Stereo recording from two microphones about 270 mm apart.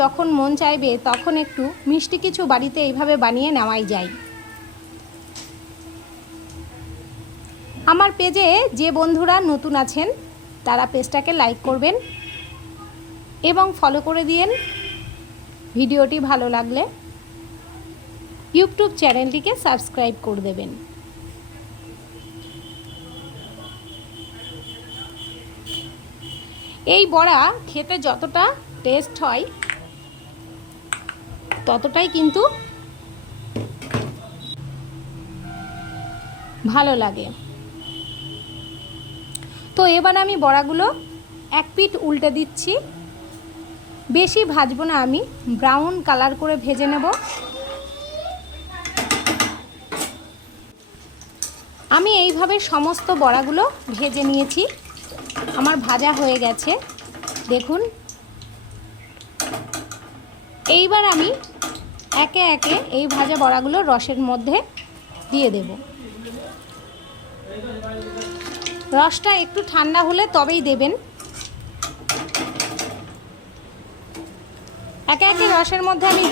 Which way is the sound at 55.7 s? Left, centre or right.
Centre.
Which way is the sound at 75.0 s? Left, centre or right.
Centre.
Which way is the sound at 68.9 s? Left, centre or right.
Centre.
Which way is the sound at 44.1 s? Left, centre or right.
Centre.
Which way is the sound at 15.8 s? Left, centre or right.
Centre.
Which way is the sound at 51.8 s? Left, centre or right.
Centre.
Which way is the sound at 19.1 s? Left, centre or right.
Centre.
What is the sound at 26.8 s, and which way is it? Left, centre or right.
A woman's voice, centre.